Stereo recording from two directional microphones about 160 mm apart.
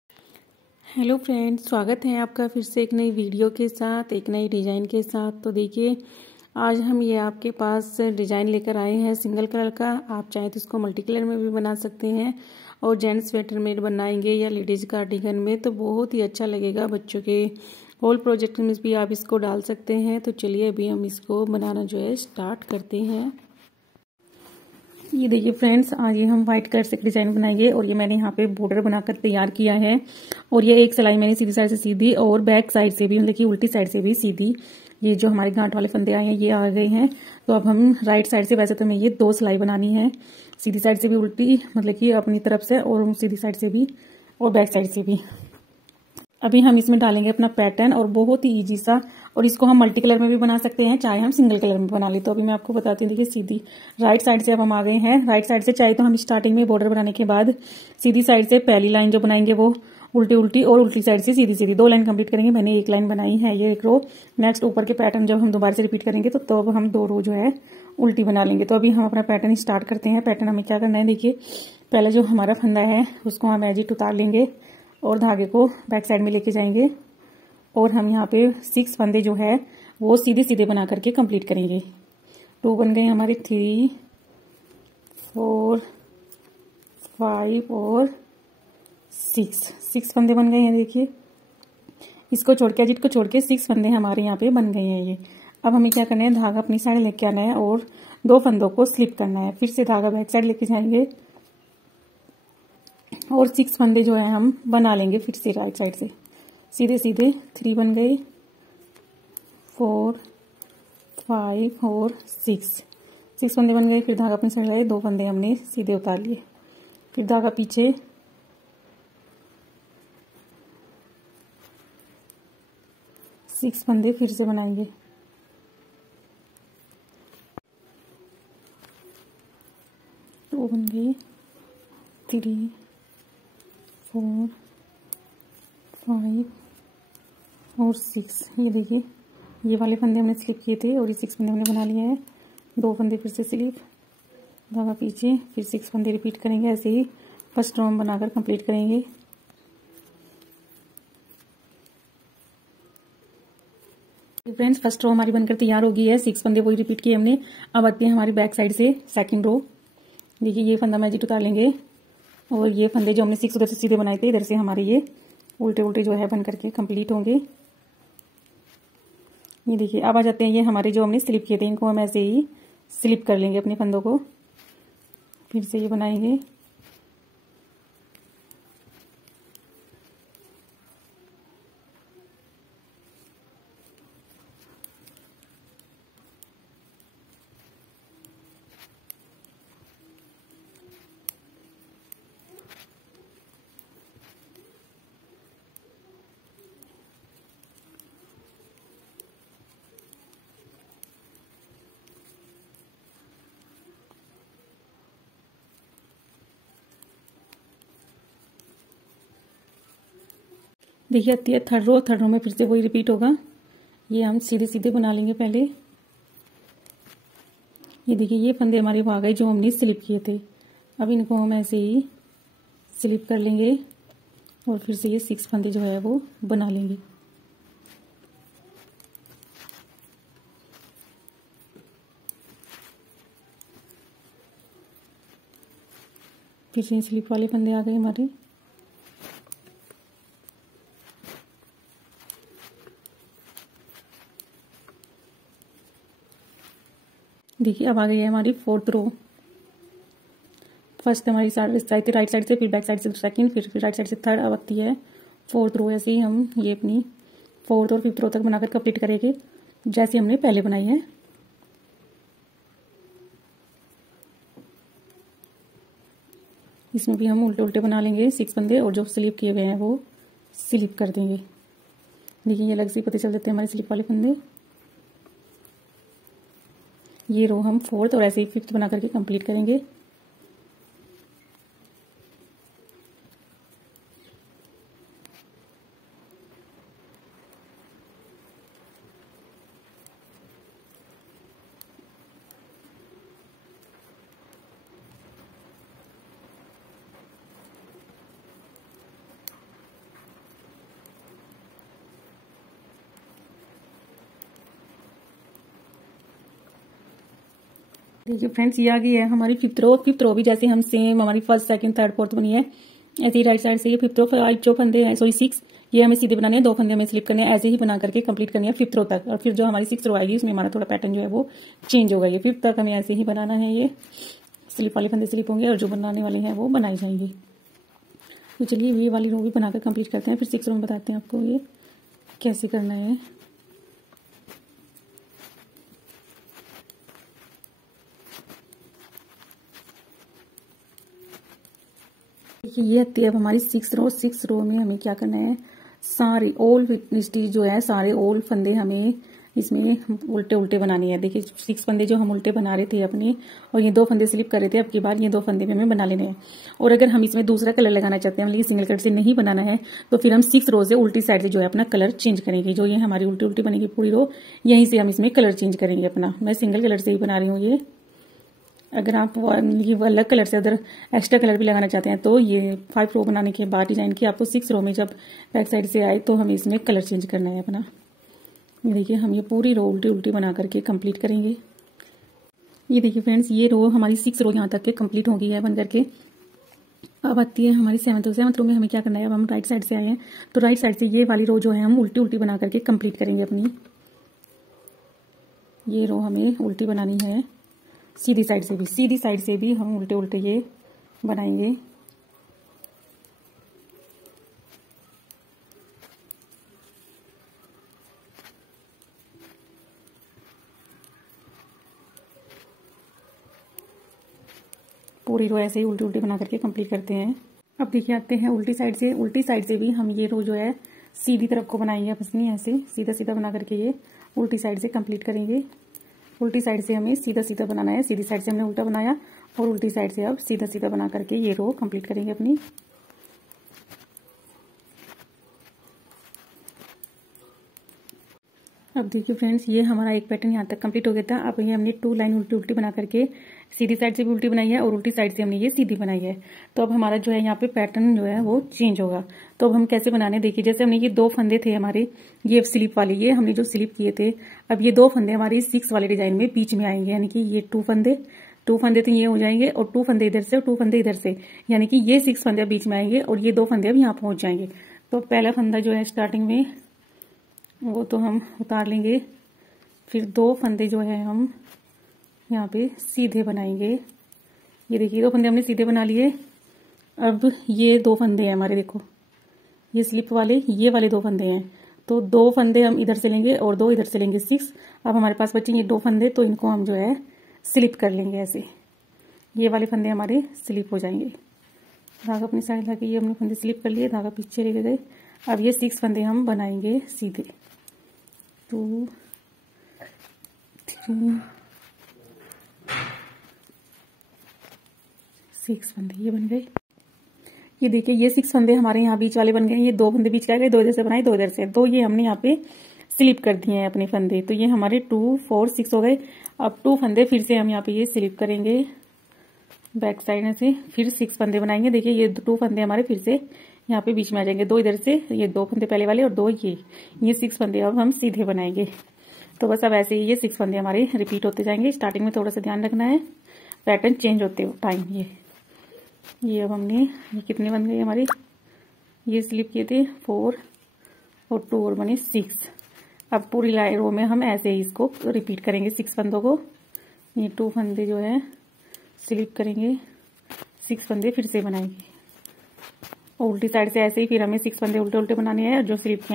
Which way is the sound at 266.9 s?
30° right (ahead or behind).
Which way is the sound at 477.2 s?
25° right (ahead or behind).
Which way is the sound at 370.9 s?
25° right (ahead or behind).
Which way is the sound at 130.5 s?
10° right (ahead or behind).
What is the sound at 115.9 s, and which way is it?
A woman's voice, 20° right (ahead or behind).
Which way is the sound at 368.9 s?
30° right (ahead or behind).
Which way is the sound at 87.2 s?
20° right (ahead or behind).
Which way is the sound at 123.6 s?
20° right (ahead or behind).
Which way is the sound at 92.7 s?
20° right (ahead or behind).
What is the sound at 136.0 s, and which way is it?
A woman's voice, 20° right (ahead or behind).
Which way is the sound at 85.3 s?
20° right (ahead or behind).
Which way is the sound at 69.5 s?
20° right (ahead or behind).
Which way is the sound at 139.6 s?
20° right (ahead or behind).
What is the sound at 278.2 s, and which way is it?
Speech, 30° right (ahead or behind).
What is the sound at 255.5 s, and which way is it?
A woman's voice, 25° right (ahead or behind).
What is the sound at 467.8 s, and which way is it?
A woman's voice, 10° right (ahead or behind).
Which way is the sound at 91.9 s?
20° right (ahead or behind).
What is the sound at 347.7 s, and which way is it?
A woman's voice, 20° right (ahead or behind).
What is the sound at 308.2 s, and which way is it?
Speech, 20° right (ahead or behind).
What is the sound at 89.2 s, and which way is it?
A woman's voice, 20° right (ahead or behind).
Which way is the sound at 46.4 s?
25° right (ahead or behind).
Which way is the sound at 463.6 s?
15° right (ahead or behind).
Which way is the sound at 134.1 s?
25° right (ahead or behind).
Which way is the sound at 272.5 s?
25° right (ahead or behind).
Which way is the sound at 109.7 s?
20° right (ahead or behind).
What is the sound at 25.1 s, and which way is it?
A woman's voice, 25° right (ahead or behind).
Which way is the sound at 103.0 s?
20° right (ahead or behind).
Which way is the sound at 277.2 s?
30° right (ahead or behind).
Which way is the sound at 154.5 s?
30° right (ahead or behind).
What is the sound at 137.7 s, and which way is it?
A woman's voice, 20° right (ahead or behind).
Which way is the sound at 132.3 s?
10° right (ahead or behind).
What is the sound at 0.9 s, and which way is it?
A woman's voice, 30° left (ahead or behind).